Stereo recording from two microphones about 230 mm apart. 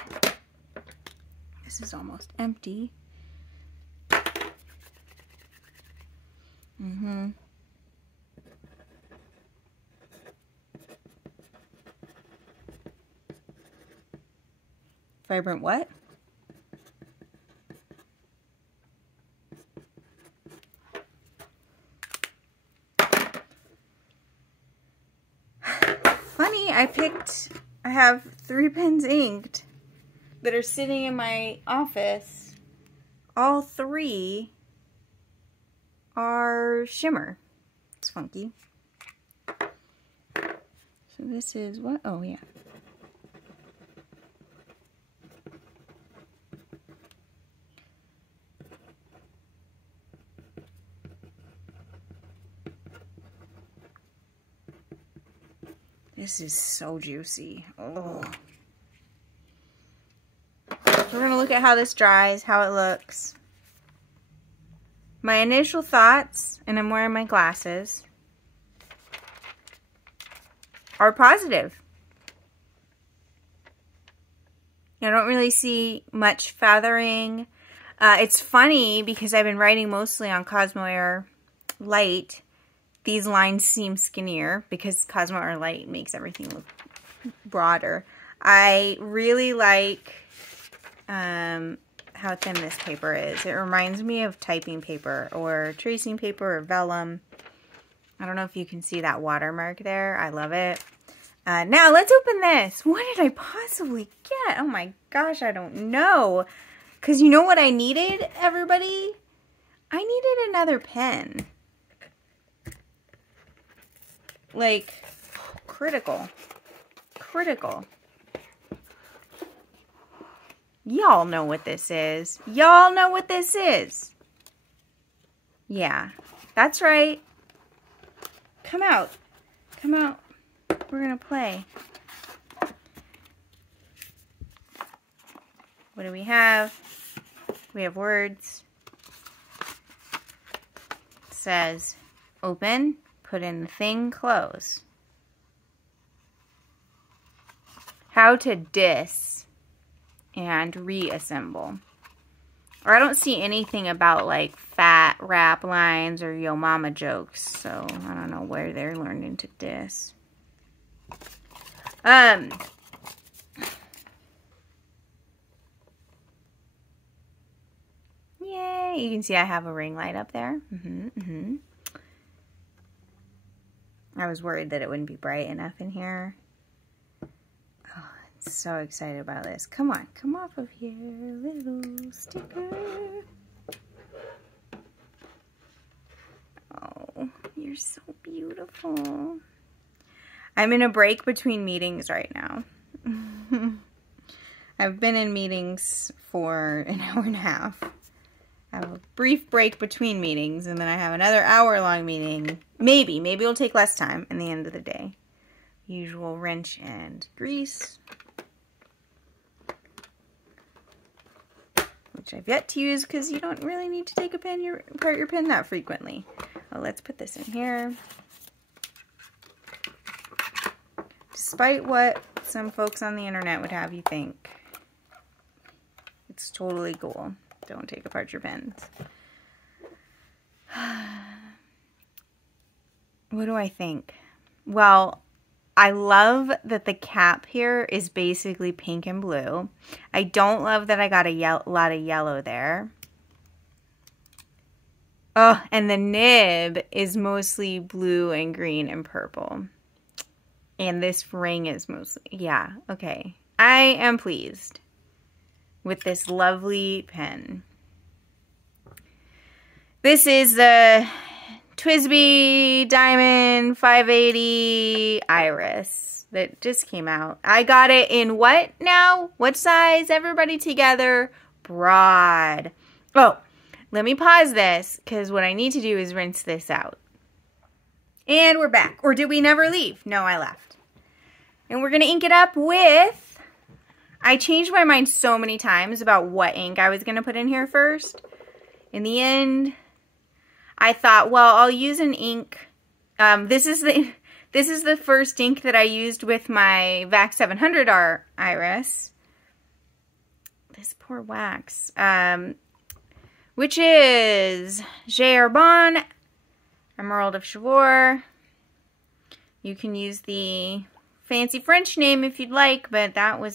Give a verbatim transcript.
This is almost empty. Mm-hmm. Vibrant what? Funny, I picked, I have three pens inked that are sitting in my office. All three are shimmer. It's funky. So this is what? Oh, yeah. This is so juicy. Oh. We're going to look at how this dries, how it looks. My initial thoughts, and I'm wearing my glasses, are positive. I don't really see much feathering. Uh, it's funny because I've been writing mostly on Cosmo Air Light. These lines seem skinnier because Cosmo Air Light makes everything look broader. I really like um, how thin this paper is. It reminds me of typing paper or tracing paper or vellum. I don't know if you can see that watermark there. I love it. Uh, now let's open this. What did I possibly get? Oh my gosh, I don't know. Because you know what I needed, everybody? I needed another pen. Like, critical. Critical. Y'all know what this is. Y'all know what this is. Yeah, that's right. Come out. Come out. We're gonna play. What do we have? We have words. It says, open. Put in the thing, close. How to dis and reassemble. Or I don't see anything about like fat rap lines or yo mama jokes, so I don't know where they're learning to dis. Um, Yay! You can see I have a ring light up there. Mm-hmm, mm-hmm. I was worried that it wouldn't be bright enough in here. Oh, I'm so excited about this. Come on, come off of here, little sticker. Oh, you're so beautiful. I'm in a break between meetings right now. I've been in meetings for an hour and a half. I have a brief break between meetings, and then I have another hour-long meeting. Maybe. Maybe it'll take less time in the end of the day. Usual wrench and grease, which I've yet to use because you don't really need to take a pen your, apart your pen that frequently. Oh, let's put this in here. Despite what some folks on the internet would have you think, it's totally cool. Don't take apart your pens. What do I think? Well, I love that the cap here is basically pink and blue. I don't love that I got a lot of yellow there. Oh, and the nib is mostly blue and green and purple. And this ring is mostly, yeah, okay. I am pleased with this lovely pen. This is the T W S B I Diamond five eighty Iris that just came out. I got it in what now? What size? Everybody together. Broad. Oh, let me pause this because what I need to do is rinse this out. And we're back. Or did we never leave? No, I left. And we're going to ink it up with... I changed my mind so many times about what ink I was going to put in here first. In the end, I thought, well, I'll use an ink. Um, this is the this is the first ink that I used with my V A C seven hundred R Iris. This poor wax. Um, which is J. Herbin Emerald of Chivor. You can use the fancy French name if you'd like, but that was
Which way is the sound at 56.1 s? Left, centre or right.
Centre.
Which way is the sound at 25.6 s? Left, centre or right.
Centre.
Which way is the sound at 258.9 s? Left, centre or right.
Centre.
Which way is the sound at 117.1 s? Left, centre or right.
Centre.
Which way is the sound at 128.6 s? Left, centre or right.
Right.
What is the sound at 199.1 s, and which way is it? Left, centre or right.
Speech, right.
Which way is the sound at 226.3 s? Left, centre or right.
Centre.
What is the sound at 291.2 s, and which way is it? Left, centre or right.
A woman's voice, centre.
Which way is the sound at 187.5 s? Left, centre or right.
Centre.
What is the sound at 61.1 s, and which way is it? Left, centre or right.
A woman's voice, right.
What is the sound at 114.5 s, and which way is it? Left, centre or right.
Speech, right.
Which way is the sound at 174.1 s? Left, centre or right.
Centre.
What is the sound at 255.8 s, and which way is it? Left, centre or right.
Speech, centre.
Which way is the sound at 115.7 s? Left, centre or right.
Centre.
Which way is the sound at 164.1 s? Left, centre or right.
Left.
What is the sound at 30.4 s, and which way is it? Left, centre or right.
Speech, centre.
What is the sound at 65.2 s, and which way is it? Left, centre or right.
A woman's voice, centre.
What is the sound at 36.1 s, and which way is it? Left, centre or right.
Speech, centre.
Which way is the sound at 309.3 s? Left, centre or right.
Centre.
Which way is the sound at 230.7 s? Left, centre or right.
Centre.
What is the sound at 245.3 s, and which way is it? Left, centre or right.
Speech, centre.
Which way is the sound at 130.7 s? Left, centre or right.
Centre.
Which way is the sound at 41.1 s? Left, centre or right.
Right.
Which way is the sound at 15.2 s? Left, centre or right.
Right.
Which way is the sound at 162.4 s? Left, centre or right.
Centre.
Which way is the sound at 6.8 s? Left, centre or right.
Right.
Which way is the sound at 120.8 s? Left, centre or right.
Centre.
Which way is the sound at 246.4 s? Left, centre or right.
Centre.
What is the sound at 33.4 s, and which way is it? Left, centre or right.
Speech, centre.